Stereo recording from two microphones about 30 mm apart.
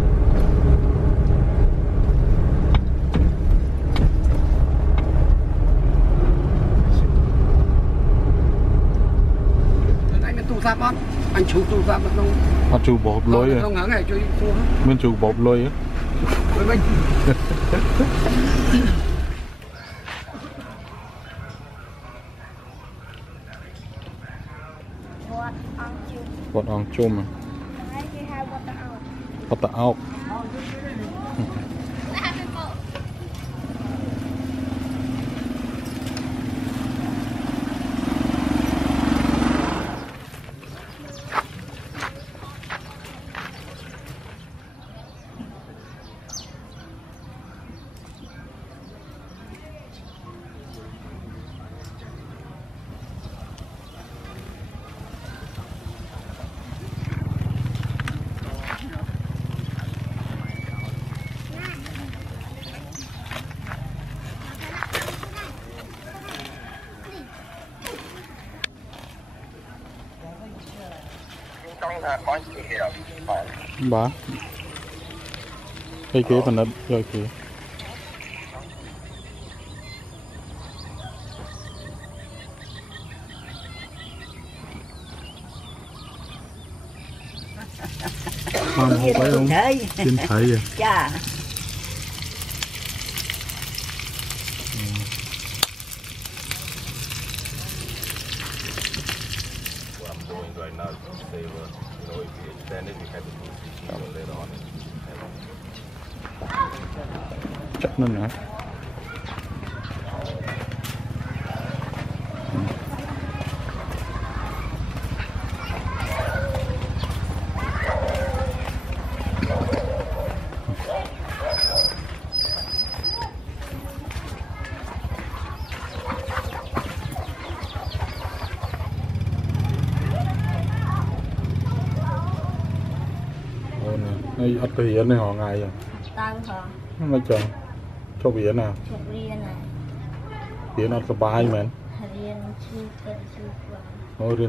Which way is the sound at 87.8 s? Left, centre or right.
Centre.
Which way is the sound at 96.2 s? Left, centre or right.
Centre.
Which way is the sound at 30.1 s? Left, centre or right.
Right.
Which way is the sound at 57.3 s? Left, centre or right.
Centre.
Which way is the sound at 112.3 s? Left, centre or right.
Centre.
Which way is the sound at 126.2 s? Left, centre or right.
Centre.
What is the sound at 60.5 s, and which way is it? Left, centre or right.
Horse, centre.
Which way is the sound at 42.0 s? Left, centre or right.
Centre.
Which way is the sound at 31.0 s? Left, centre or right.
Right.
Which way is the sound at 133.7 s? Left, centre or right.
Centre.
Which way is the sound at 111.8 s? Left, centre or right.
Centre.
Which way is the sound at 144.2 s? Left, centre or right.
Centre.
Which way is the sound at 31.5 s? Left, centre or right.
Centre.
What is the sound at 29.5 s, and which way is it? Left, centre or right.
Speech, centre.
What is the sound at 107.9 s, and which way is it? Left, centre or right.
Speech, centre.